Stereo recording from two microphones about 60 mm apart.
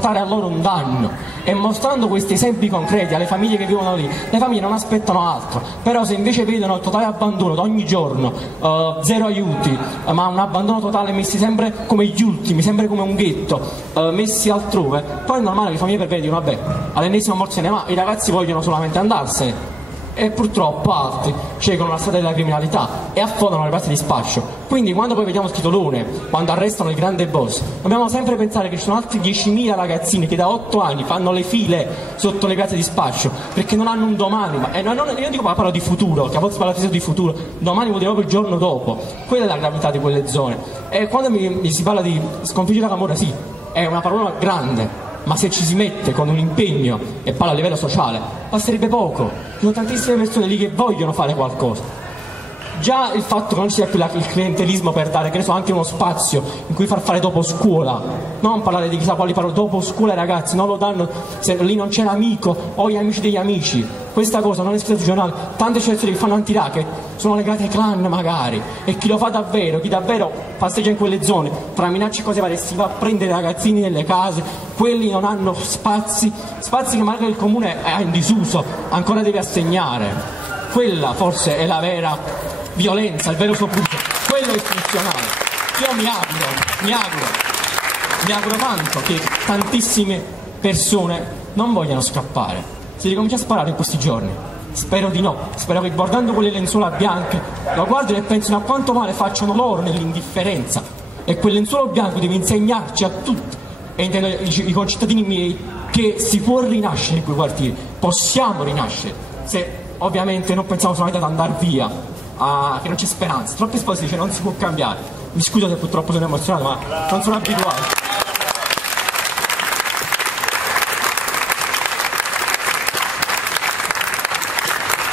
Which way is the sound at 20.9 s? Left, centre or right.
Left.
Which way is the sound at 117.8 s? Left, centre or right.
Right.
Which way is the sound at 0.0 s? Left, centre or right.
Left.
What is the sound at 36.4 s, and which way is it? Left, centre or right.
A man's voice, centre.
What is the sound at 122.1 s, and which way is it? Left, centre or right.
Applause, right.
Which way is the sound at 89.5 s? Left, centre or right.
Centre.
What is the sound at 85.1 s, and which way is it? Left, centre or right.
Applause, right.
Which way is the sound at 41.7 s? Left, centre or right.
Left.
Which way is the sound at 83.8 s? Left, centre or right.
Right.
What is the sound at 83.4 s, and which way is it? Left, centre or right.
A man's voice, centre.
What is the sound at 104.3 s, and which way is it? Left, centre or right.
A man's voice, centre.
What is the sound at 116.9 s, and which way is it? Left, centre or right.
Speech, centre.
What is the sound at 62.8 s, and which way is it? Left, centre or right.
A man's voice, centre.